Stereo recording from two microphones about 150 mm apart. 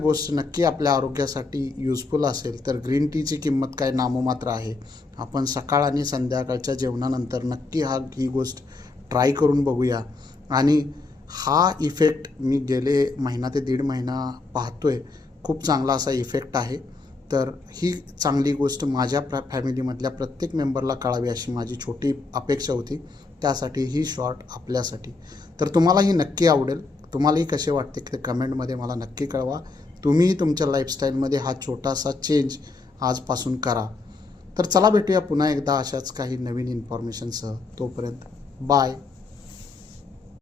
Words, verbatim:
गोष्ट नक्की आपल्या आरोग्यासाठी युजफुल असेल तर ग्रीन टीची किंमत काय नाममात्र आहे. आपण सकाळ आणि संध्याकाळच्या जेवणानंतर नक्की हा ही गोष्ट ट्राय करून बघूया. आणि हा इफेक्ट मी गेले महिना ते दीड महिना पाहतो आहे, खूप चांगला असा इफेक्ट आहे. तर ही चांगली गोष्ट माझ्या प्र फॅमिलीमधल्या प्रत्येक मेंबरला कळावी अशी माझी छोटी अपेक्षा होती, त्यासाठी ही शॉर्ट आपल्यासाठी. तर तुम्हालाही नक्की आवडेल. तुम्हालाही कसे वाटते ते कमेंटमध्ये मला नक्की कळवा. तुम्हीही तुमच्या लाईफस्टाईलमध्ये हा छोटासा चेंज आजपासून करा. तर चला भेटूया पुन्हा एकदा अशाच काही नवीन इन्फॉर्मेशनसह. तोपर्यंत बाय.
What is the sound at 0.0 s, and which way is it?
Speech, 25° right (ahead or behind).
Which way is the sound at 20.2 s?
25° right (ahead or behind).